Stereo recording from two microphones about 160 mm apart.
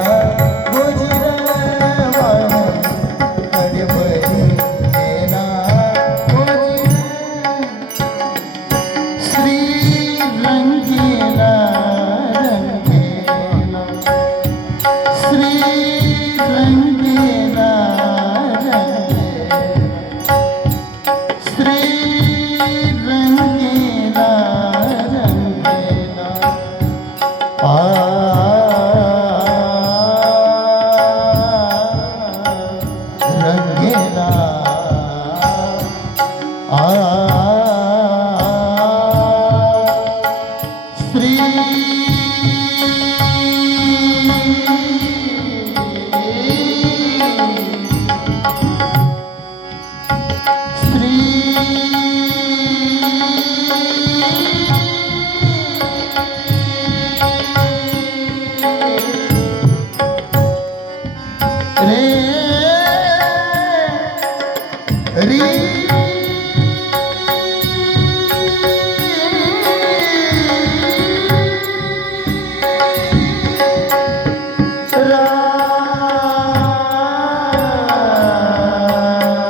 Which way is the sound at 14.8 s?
25° left (ahead or behind).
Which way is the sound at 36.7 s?
35° left (ahead or behind).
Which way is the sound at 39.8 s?
35° left (ahead or behind).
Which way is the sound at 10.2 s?
30° left (ahead or behind).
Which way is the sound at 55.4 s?
35° left (ahead or behind).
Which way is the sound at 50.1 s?
35° left (ahead or behind).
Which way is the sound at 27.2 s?
30° left (ahead or behind).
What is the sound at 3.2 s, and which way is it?
Music, 35° left (ahead or behind).